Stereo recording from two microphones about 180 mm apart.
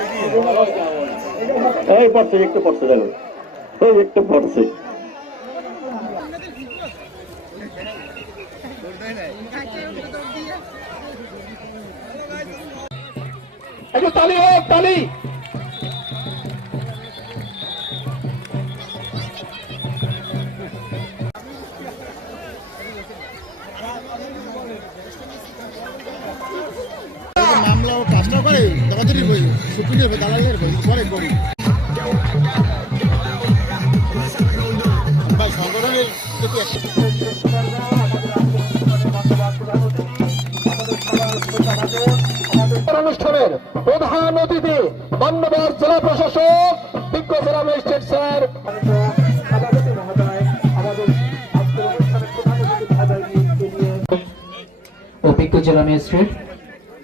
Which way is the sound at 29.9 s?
50° left (ahead or behind).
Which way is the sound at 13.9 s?
50° left (ahead or behind).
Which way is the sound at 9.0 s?
90° right.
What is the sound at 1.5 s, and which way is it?
A man's voice, 40° right (ahead or behind).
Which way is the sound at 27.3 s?
60° left (ahead or behind).